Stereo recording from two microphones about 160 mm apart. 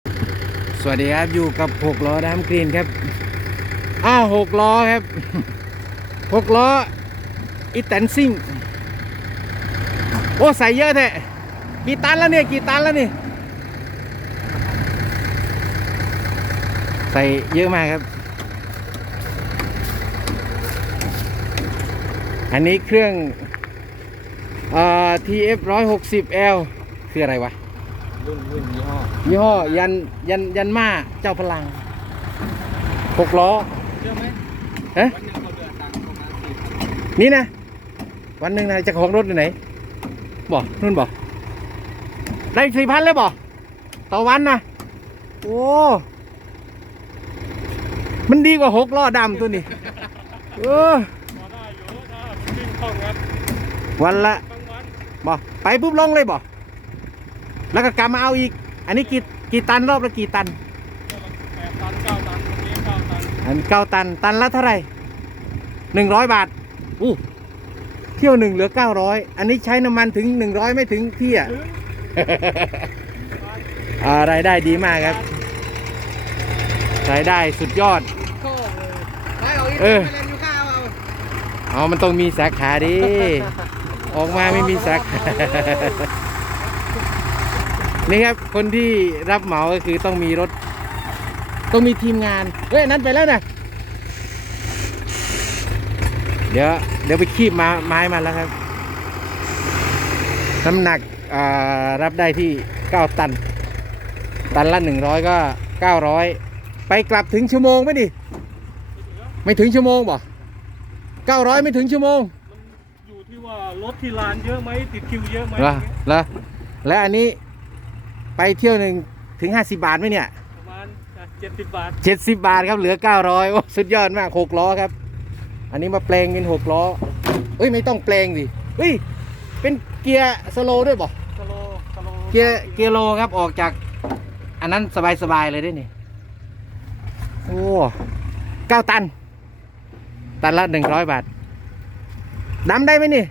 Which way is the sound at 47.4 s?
90° right.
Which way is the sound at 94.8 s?
75° left (ahead or behind).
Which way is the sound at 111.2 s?
30° right (ahead or behind).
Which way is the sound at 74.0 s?
10° right (ahead or behind).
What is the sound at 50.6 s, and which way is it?
Speech, 10° right (ahead or behind).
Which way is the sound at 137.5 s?
20° right (ahead or behind).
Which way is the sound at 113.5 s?
25° right (ahead or behind).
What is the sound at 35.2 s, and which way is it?
Vehicle, 50° left (ahead or behind).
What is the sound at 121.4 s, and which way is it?
Speech, 10° right (ahead or behind).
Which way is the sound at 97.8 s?
15° right (ahead or behind).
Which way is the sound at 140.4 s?
5° right (ahead or behind).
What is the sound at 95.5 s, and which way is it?
Vehicle, 85° left.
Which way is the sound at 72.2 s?
15° right (ahead or behind).